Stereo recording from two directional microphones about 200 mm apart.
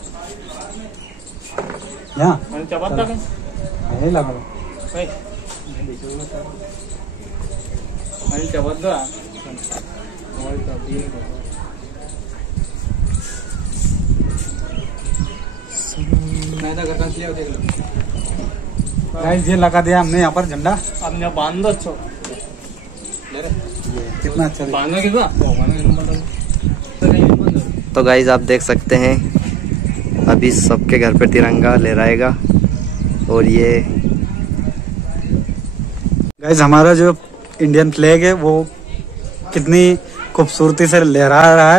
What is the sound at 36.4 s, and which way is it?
A man's voice, centre (ahead or behind).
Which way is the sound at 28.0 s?
Centre (ahead or behind).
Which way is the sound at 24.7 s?
45° right (ahead or behind).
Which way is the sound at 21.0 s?
10° left (ahead or behind).